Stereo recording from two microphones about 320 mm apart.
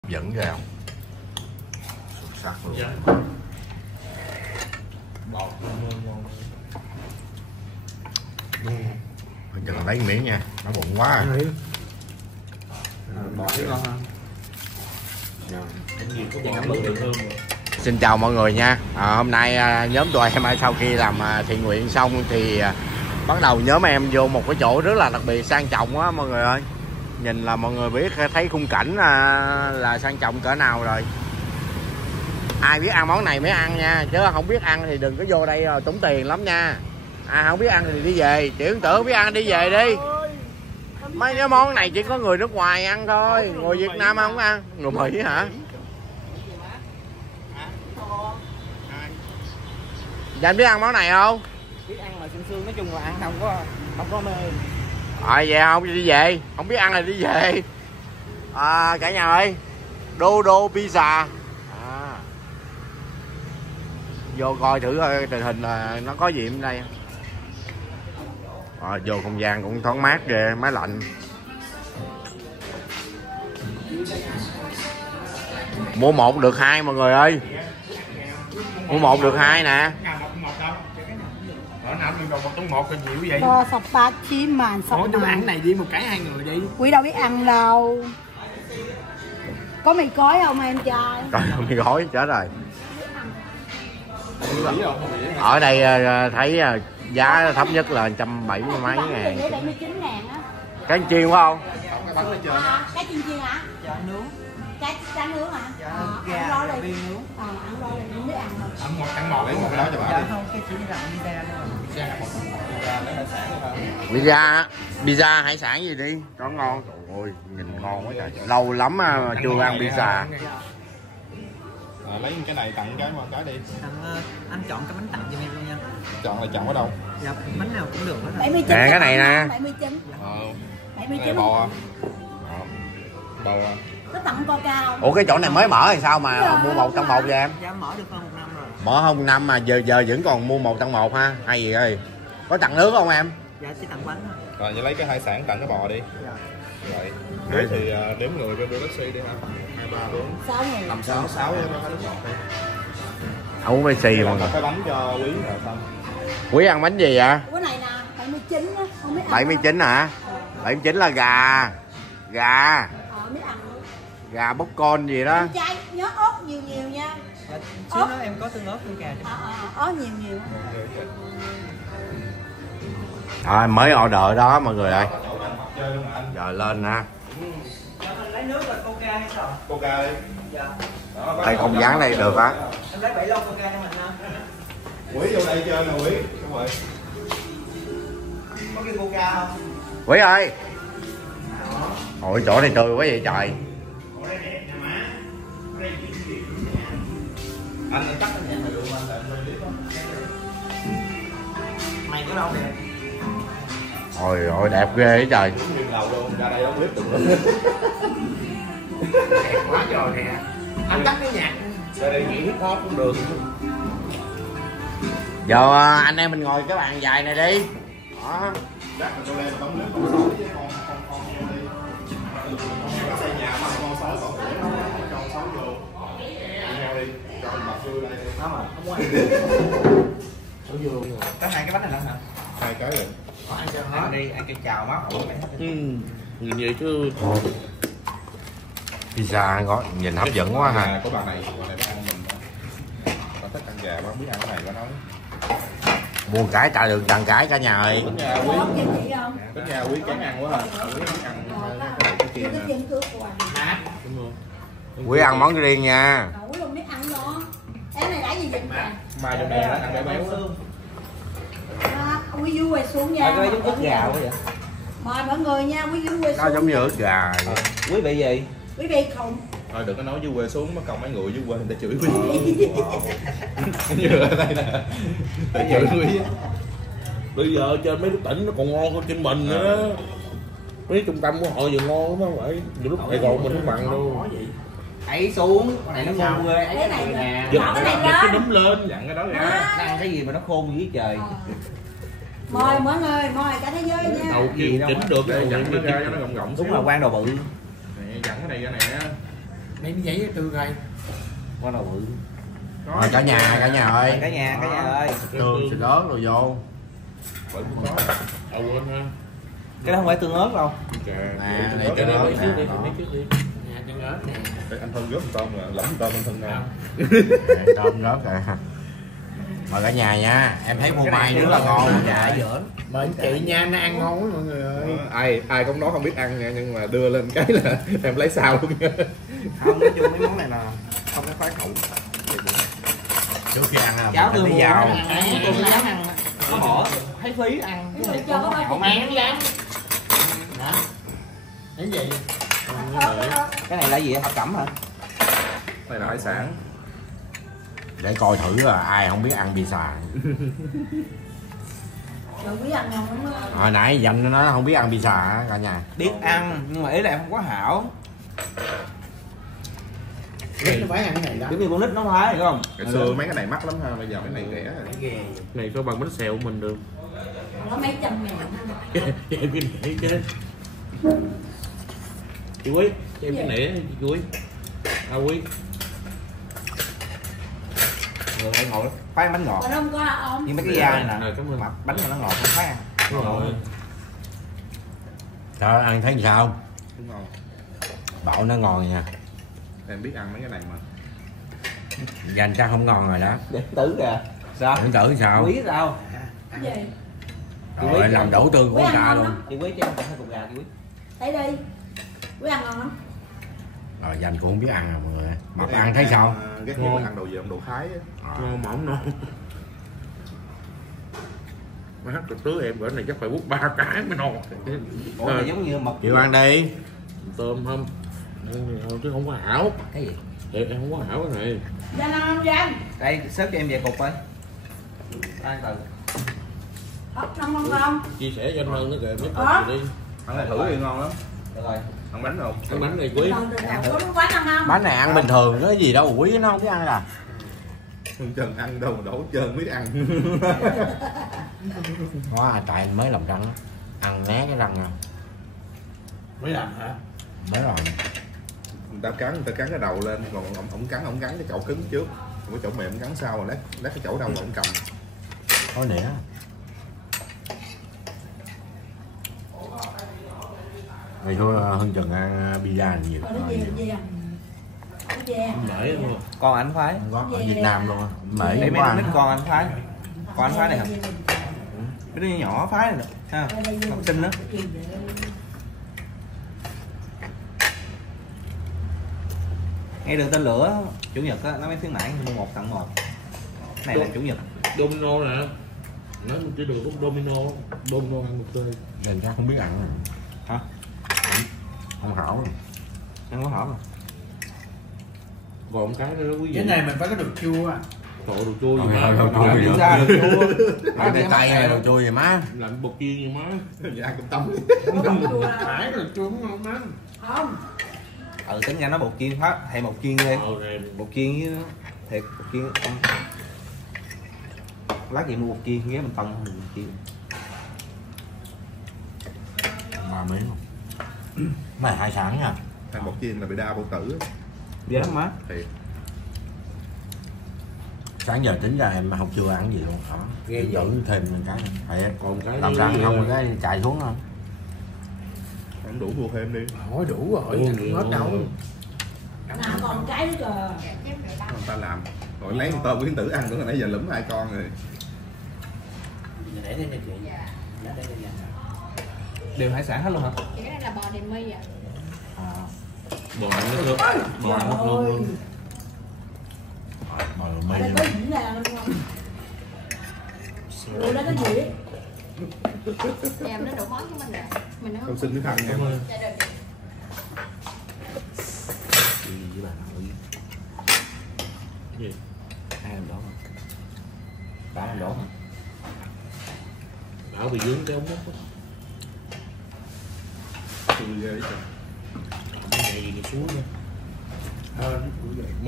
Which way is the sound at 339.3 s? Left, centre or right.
Centre.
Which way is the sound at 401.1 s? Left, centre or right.
Centre.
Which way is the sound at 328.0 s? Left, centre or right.
Centre.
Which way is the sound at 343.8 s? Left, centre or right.
Centre.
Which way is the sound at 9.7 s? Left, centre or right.
Centre.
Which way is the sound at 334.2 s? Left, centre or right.
Left.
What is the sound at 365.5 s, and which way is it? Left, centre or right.
A man's voice, centre.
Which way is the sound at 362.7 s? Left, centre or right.
Centre.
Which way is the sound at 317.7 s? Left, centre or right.
Centre.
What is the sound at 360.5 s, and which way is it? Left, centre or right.
A man's voice, centre.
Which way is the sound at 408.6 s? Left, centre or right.
Centre.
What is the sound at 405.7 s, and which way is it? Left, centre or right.
A man's voice, left.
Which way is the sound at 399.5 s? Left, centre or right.
Centre.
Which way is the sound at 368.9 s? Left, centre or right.
Centre.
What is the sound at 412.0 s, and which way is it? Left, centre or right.
A man's voice, centre.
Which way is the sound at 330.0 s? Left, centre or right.
Centre.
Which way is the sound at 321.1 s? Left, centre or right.
Left.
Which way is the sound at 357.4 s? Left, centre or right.
Left.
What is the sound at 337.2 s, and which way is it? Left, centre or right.
Speech, centre.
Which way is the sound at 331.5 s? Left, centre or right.
Centre.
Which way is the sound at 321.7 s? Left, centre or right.
Centre.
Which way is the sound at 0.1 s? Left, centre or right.
Centre.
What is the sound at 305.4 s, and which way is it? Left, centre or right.
Speech, centre.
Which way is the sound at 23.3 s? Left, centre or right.
Centre.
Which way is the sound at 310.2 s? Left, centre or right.
Centre.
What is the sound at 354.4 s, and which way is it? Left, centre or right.
Speech, centre.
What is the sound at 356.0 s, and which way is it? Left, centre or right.
A man's voice, centre.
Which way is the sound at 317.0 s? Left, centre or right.
Centre.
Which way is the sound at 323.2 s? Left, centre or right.
Centre.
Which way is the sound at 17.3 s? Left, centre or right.
Centre.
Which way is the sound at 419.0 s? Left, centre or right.
Centre.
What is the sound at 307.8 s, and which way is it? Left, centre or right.
Speech, centre.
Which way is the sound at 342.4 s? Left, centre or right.
Centre.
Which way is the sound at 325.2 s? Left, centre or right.
Centre.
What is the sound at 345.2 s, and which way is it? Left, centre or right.
Cutlery, centre.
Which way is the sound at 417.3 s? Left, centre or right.
Centre.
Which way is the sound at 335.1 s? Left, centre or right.
Centre.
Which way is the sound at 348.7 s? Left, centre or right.
Centre.